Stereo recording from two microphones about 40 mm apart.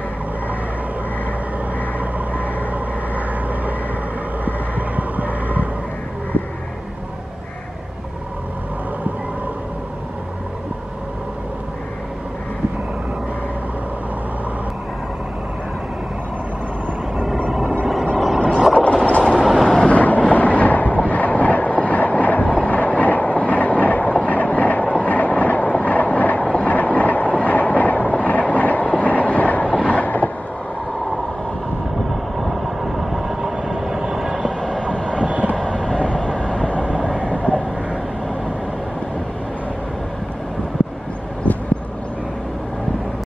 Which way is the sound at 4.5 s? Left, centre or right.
Right.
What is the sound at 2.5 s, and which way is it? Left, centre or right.
Vehicle, right.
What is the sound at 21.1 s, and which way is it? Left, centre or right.
Train, left.